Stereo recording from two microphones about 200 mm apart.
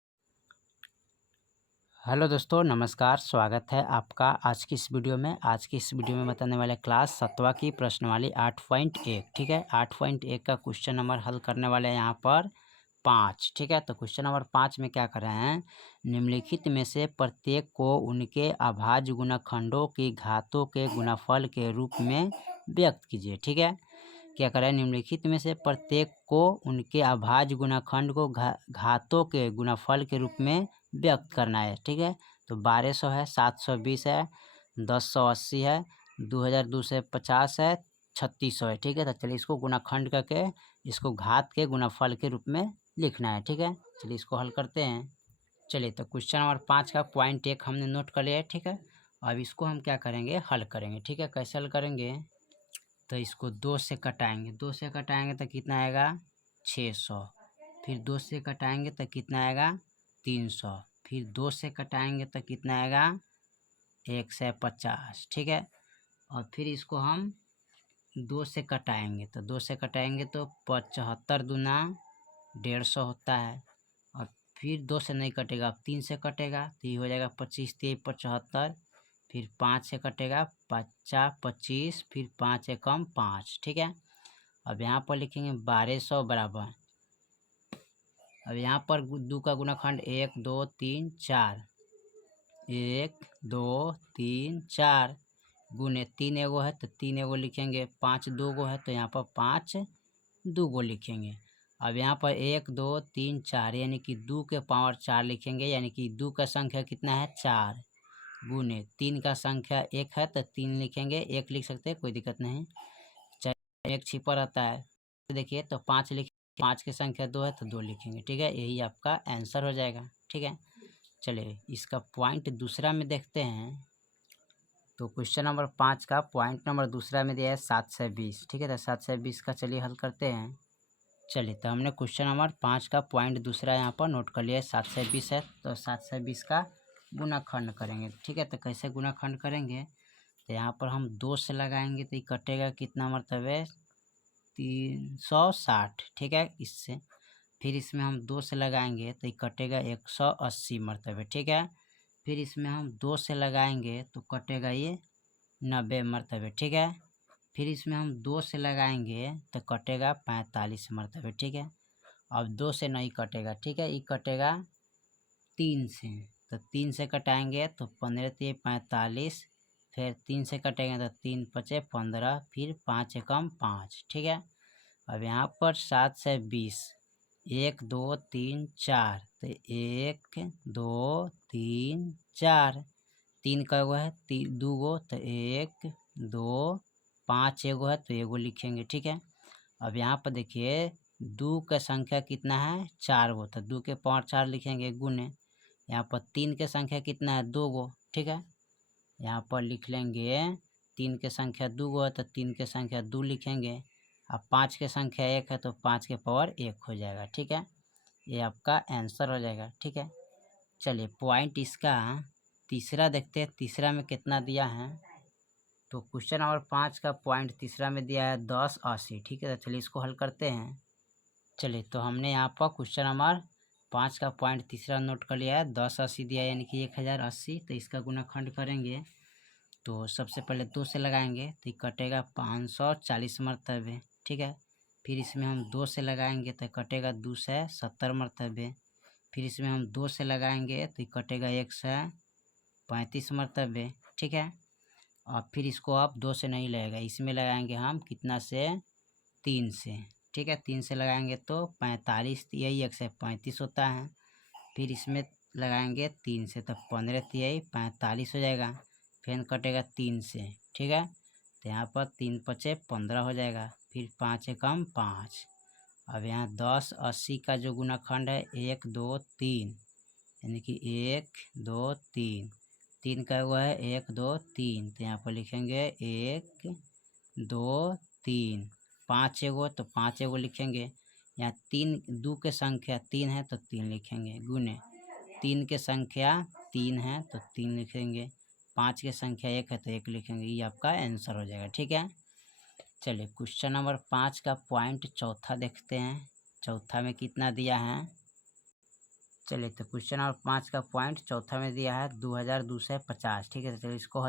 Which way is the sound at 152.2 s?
45° left (ahead or behind).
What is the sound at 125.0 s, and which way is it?
Speech, 15° left (ahead or behind).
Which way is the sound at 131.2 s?
30° left (ahead or behind).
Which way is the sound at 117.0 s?
30° left (ahead or behind).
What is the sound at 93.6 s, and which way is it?
Speech, 30° left (ahead or behind).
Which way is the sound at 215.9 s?
10° left (ahead or behind).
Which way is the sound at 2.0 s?
20° left (ahead or behind).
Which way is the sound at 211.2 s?
35° left (ahead or behind).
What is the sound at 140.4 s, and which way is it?
Speech, 35° left (ahead or behind).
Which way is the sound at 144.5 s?
45° left (ahead or behind).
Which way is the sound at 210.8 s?
20° left (ahead or behind).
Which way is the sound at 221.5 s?
25° left (ahead or behind).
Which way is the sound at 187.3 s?
30° left (ahead or behind).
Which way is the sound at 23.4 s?
25° left (ahead or behind).